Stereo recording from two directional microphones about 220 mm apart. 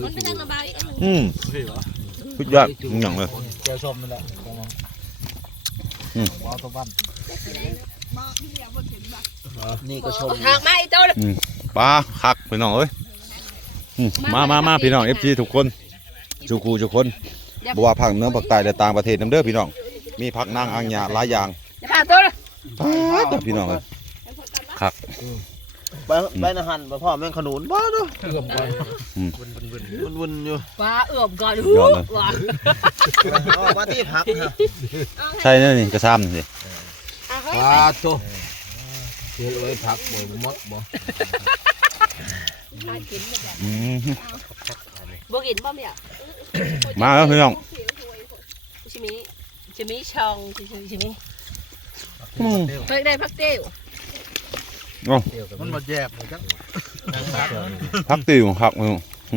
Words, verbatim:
มันไม่ได้มาเบาอีกอืมสุดยอดหยั่งเลยเจ้าชมนี่แหละอืมว้าวตัวบ้านนี่ก็ชมหากมาอีกตัวเลยปลาหักพี่น้องเอ้ยมามามาพี่น้องเอฟซีทุกคนจูคูทุกคนบัวผักเนื้อผักไตและต่างประเทศน้ำเด้อพี่น้องมีผักนางอังยาหลายอย่างตัวพี่น้องเลยหักใบใบนาหันพ่อแม่งขนุนบ้าเนาะเอื้อมไปวนวนอยู่ปลาเอื้อมก่อนหูมาที่ผักใช่เนี่ยนี่กระซ้ำสิปลาตัวเชื่อเลยผักบ่อยมดบ่บ่กินบ่เนี่ยมาแล้วพี่น้องชิมิชิมิชองชิมิเฮ้ยได้ผักเตี้ยวมันมาแยบเลยครับพักติวหักมึง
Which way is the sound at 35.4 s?
5° right (ahead or behind).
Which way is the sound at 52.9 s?
50° left (ahead or behind).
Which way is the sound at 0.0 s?
55° left (ahead or behind).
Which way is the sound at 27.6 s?
15° right (ahead or behind).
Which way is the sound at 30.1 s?
25° right (ahead or behind).